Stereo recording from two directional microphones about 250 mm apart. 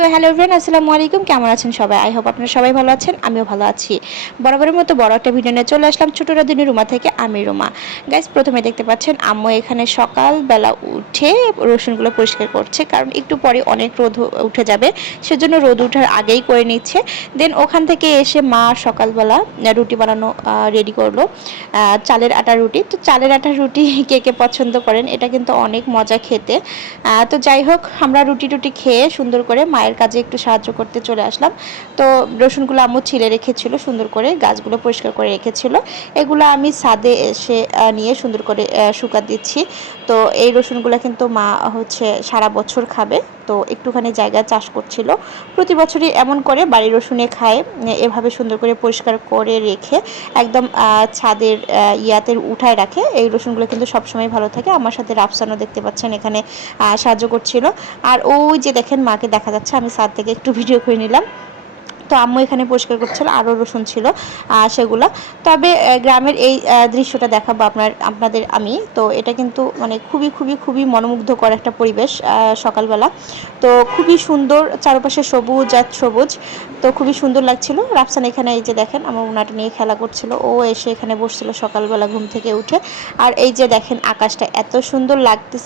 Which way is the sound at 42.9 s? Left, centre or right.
Right.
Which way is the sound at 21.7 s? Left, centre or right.
Right.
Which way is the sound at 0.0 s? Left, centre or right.
Right.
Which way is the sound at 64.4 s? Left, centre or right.
Right.